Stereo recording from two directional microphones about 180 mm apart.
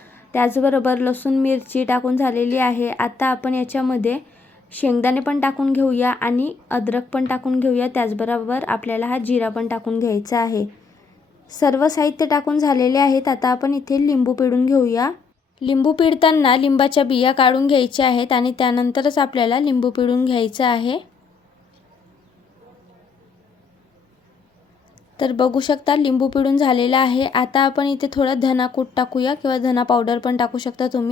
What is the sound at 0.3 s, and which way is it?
A woman's voice, 10° left (ahead or behind).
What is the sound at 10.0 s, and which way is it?
A woman's voice, 20° left (ahead or behind).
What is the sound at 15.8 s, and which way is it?
Speech, 30° left (ahead or behind).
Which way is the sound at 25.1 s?
25° left (ahead or behind).